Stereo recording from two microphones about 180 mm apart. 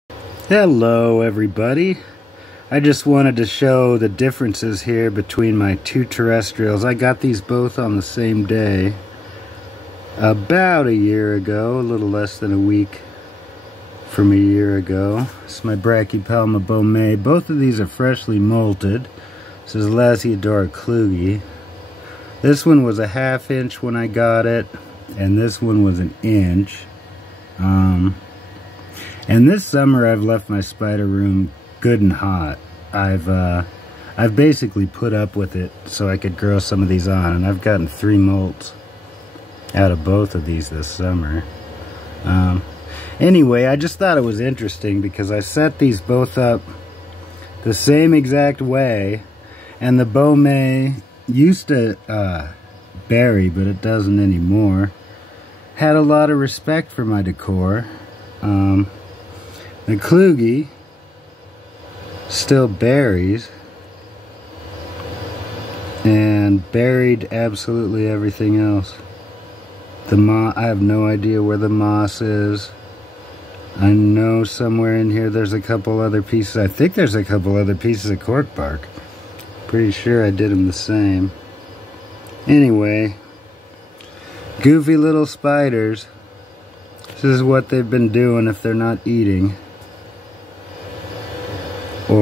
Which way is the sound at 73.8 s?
5° left (ahead or behind).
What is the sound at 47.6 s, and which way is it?
Speech, 10° left (ahead or behind).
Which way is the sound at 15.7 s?
20° left (ahead or behind).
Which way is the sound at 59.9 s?
Centre (ahead or behind).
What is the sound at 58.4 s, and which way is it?
Speech, centre (ahead or behind).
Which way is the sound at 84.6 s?
Centre (ahead or behind).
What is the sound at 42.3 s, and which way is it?
Speech, 10° left (ahead or behind).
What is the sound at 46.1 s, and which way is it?
Speech, 10° left (ahead or behind).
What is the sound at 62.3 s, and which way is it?
Speech, centre (ahead or behind).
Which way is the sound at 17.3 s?
10° left (ahead or behind).